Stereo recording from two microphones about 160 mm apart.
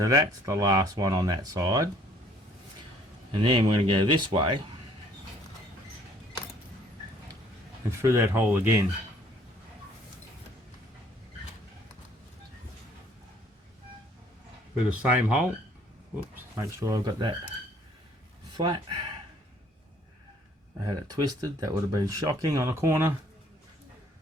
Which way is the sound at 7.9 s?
15° right (ahead or behind).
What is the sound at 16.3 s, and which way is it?
Speech, 20° right (ahead or behind).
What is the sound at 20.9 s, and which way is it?
Speech, 25° right (ahead or behind).